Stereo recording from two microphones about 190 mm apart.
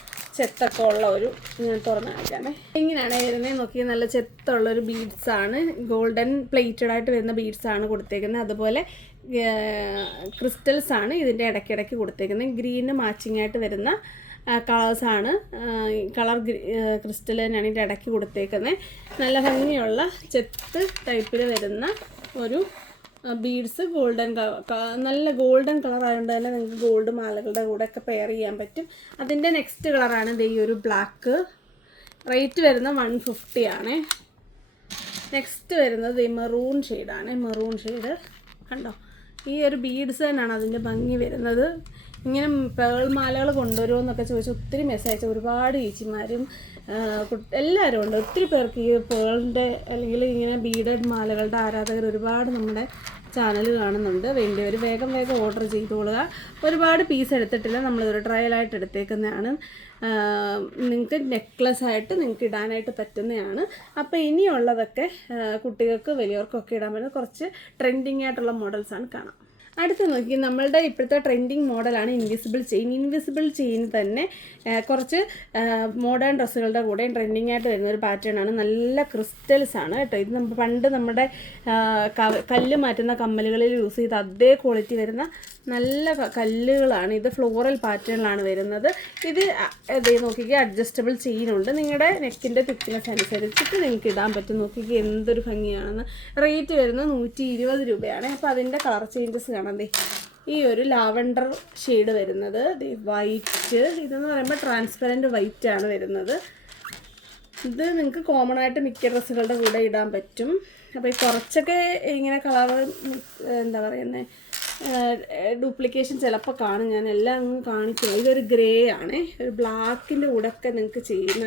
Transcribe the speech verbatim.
ചെത്തൊക്കെ ഉള്ള ഒരു ഞാൻ തുറന്ന് കാണിക്കാമേ. എങ്ങനെയാണ് വരുന്നത് നോക്കി. നല്ല ചെത്തുള്ളൊരു ബീഡ്സാണ്, ഗോൾഡൻ പ്ലേറ്റഡ് ആയിട്ട് വരുന്ന ബീഡ്സാണ് കൊടുത്തേക്കുന്നത്. അതുപോലെ ക്രിസ്റ്റൽസാണ് ഇതിൻ്റെ ഇടയ്ക്കിടയ്ക്ക് കൊടുത്തേക്കുന്നത്. ഗ്രീന് മാച്ചിങ് ആയിട്ട് വരുന്ന കളേഴ്സാണ്, കളർ ക്രിസ്റ്റൽ തന്നെയാണ് ഇതിൻ്റെ ഇടയ്ക്ക് കൊടുത്തേക്കുന്നത്. നല്ല ഭംഗിയുള്ള ചെത്ത് ടൈപ്പിൽ വരുന്ന ഒരു ബീഡ്സ്, ഗോൾഡൻ നല്ല ഗോൾഡൻ കളർ ആയതുകൊണ്ട് തന്നെ നിങ്ങൾക്ക് ഗോൾഡ് മാലകളുടെ കൂടെ ഒക്കെ പെയർ ചെയ്യാൻ പറ്റും. അതിൻ്റെ നെക്സ്റ്റ് കളറാണ് ഈ ഒരു ബ്ലാക്ക്. റേറ്റ് വരുന്ന വൺ ഫിഫ്റ്റി ആണ്. നെക്സ്റ്റ് വരുന്നത് ഈ മെറൂൺ ഷെയ്ഡാണ്. മെറൂൺ ഷെയ്ഡ് കണ്ടോ, ഈ ഒരു ബീഡ്സ് തന്നെയാണ് അതിൻ്റെ ഭംഗി വരുന്നത്. ഇങ്ങനെ പേൾ മാലകൾ കൊണ്ടുവരുമോ എന്നൊക്കെ ചോദിച്ചാൽ ഒത്തിരി മെസ്സേജ് ഒരുപാട് ചേച്ചിമാരും എല്ലാവരും ഉണ്ട്. ഒത്തിരി പേർക്ക് ഈ പേളിൻ്റെ അല്ലെങ്കിൽ ഇങ്ങനെ ബീഡഡ് മാലകളുടെ ആരാധകർ ഒരുപാട് നമ്മുടെ ചാനൽ കാണുന്നുണ്ട്. വേണ്ടിയവർ വേഗം വേഗം ഓർഡർ ചെയ്തോളുക. ഒരുപാട് പീസ് എടുത്തിട്ടില്ല, നമ്മളിതൊരു ട്രയലായിട്ട് എടുത്തേക്കുന്നതാണ്. നിങ്ങൾക്ക് നെക്ലസ് ആയിട്ട് നിങ്ങൾക്ക് ഇടാനായിട്ട് പറ്റുന്നതാണ്. അപ്പോൾ ഇനിയുള്ളതൊക്കെ കുട്ടികൾക്ക് വലിയവർക്കൊക്കെ ഇടാൻ പറ്റുന്ന കുറച്ച് ട്രെൻഡിങ് ആയിട്ടുള്ള മോഡൽസാണ് കാണാം. അടുത്ത് നോക്കി, നമ്മളുടെ ഇപ്പോഴത്തെ ട്രെൻഡിങ് മോഡലാണ് ഇൻവിസിബിൾ ചെയിൻ. ഇൻവിസിബിൾ ചെയിൻ തന്നെ കുറച്ച് മോഡേൺ ഡ്രസ്സുകളുടെ കൂടെ ട്രെൻഡിങ് ആയിട്ട് വരുന്ന ഒരു പാറ്റേൺ ആണ്. നല്ല ക്രിസ്റ്റൽസ് ആണ് കേട്ടോ. ഇത് നമ്മൾ പണ്ട് നമ്മുടെ കല്ല് മാറ്റുന്ന കമ്മലുകളിൽ യൂസ് ചെയ്ത അതേ ക്വാളിറ്റി വരുന്ന നല്ല കല്ലുകളാണ്. ഇത് ഫ്ലോറൽ പാറ്റേണിലാണ് വരുന്നത്. ഇത് ഇതേ നോക്കിക്കുക, അഡ്ജസ്റ്റബിൾ ചെയിനുണ്ട്. നിങ്ങളുടെ നെക്കിൻ്റെ തിക്നെസ് അനുസരിച്ചിട്ട് നിങ്ങൾക്ക് ഇടാൻ പറ്റും. നോക്കിക്കുക എന്തൊരു ഭംഗിയാണെന്ന്. റേറ്റ് വരുന്നത് നൂറ്റി ഇരുപത് രൂപയാണ്. അപ്പോൾ അതിൻ്റെ കളർ ചേഞ്ചസ് കാണാം. ദേ ഈ ഒരു ലാവൻഡർ ഷെയ്ഡ് വരുന്നത്, വൈറ്റ്, ഇതെന്ന് പറയുമ്പോൾ ട്രാൻസ്പെറൻറ്റ് വൈറ്റ് ആണ് വരുന്നത്. ഇത് നിങ്ങൾക്ക് കോമൺ ആയിട്ട് മിക്ക ഡ്രസ്സുകളുടെ കൂടെ ഇടാൻ പറ്റും. അപ്പോൾ ഈ കുറച്ചൊക്കെ ഇങ്ങനെ കളർ എന്താ പറയുന്നത് ഡ്യൂപ്ലിക്കേഷൻ ചിലപ്പോൾ കാണും. ഞാൻ എല്ലാം അങ്ങ് കാണിക്കുന്നു. ഇതൊരു ഗ്രേ ആണ്, ഒരു ബ്ലാക്കിൻ്റെ കൂടെ ഒക്കെ നിങ്ങൾക്ക് ചെയ്യുന്ന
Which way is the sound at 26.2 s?
25° right (ahead or behind).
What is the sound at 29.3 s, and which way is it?
Speech, 45° left (ahead or behind).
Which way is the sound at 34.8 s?
35° right (ahead or behind).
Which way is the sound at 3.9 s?
45° left (ahead or behind).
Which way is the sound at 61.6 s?
25° left (ahead or behind).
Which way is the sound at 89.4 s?
50° left (ahead or behind).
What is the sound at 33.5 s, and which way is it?
Speech, 25° left (ahead or behind).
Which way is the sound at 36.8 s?
25° left (ahead or behind).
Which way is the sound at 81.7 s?
45° left (ahead or behind).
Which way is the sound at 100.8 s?
70° left (ahead or behind).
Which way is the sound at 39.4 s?
65° left (ahead or behind).